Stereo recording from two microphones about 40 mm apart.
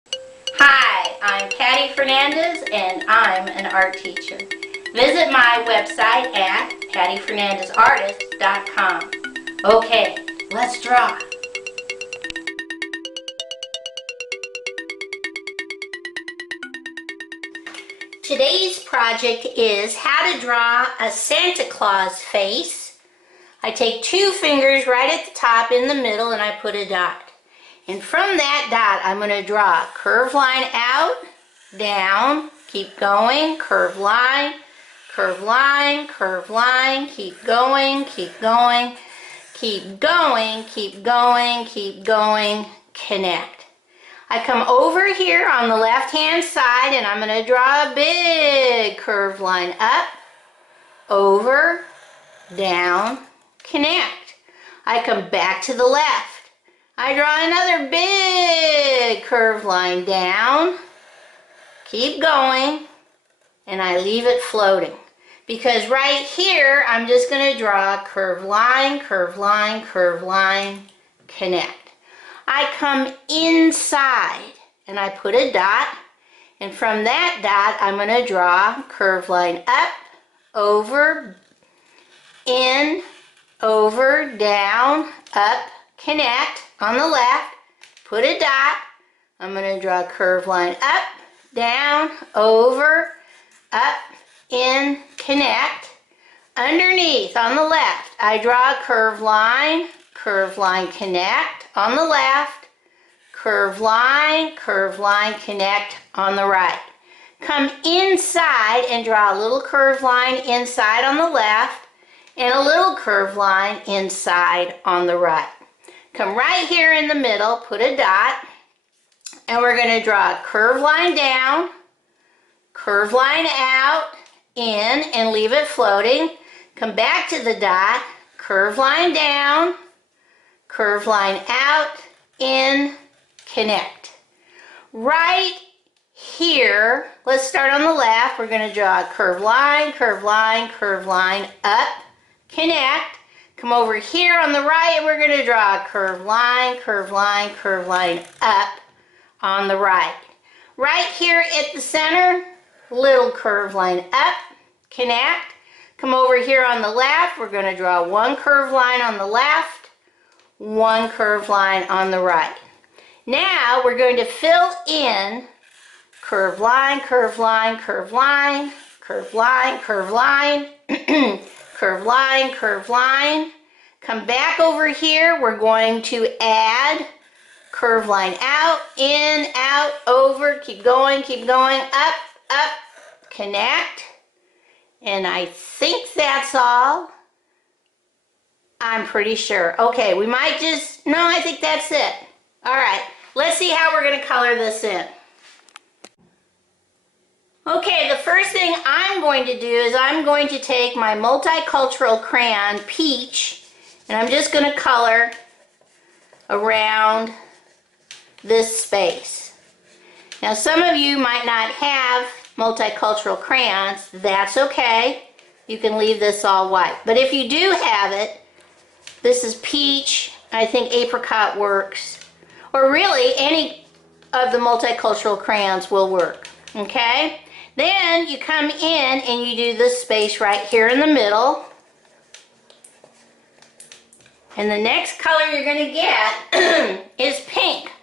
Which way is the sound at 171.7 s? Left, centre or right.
Centre.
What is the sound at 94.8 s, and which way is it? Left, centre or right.
Speech, centre.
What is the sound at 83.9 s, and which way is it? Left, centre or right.
Speech, left.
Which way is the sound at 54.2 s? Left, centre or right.
Left.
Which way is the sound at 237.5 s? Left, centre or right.
Left.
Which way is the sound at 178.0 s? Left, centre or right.
Left.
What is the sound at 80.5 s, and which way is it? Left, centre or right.
Speech, left.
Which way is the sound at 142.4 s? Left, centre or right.
Left.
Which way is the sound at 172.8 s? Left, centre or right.
Left.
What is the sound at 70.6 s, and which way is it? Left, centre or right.
A woman's voice, centre.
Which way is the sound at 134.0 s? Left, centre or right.
Left.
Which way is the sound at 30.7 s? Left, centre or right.
Left.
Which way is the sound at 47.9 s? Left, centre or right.
Left.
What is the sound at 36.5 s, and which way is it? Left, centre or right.
Speech, left.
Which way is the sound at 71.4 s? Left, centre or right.
Left.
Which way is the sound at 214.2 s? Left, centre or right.
Left.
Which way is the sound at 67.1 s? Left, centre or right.
Centre.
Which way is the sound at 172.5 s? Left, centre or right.
Centre.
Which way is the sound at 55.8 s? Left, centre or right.
Left.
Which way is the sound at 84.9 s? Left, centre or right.
Centre.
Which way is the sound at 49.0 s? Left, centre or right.
Left.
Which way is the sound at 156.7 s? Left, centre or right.
Left.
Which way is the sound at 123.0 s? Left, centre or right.
Left.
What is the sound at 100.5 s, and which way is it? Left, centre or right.
A woman's voice, left.